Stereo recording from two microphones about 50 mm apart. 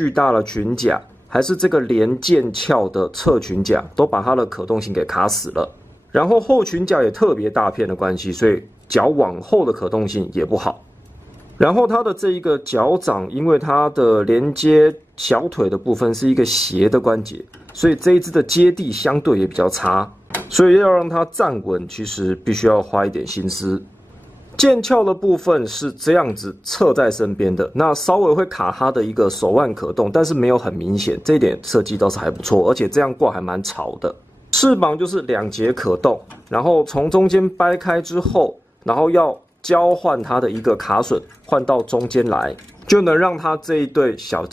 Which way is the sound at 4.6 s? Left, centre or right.
Centre.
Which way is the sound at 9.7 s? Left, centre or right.
Centre.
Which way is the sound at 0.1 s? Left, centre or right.
Centre.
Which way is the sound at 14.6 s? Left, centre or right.
Centre.